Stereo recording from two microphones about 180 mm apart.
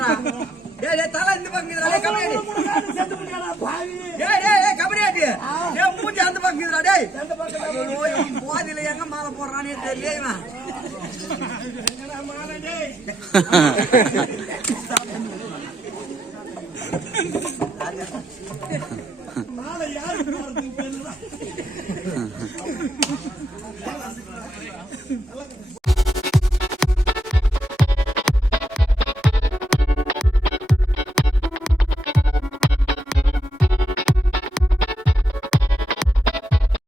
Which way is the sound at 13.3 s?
Centre (ahead or behind).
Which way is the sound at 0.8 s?
5° left (ahead or behind).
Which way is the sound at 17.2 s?
70° left (ahead or behind).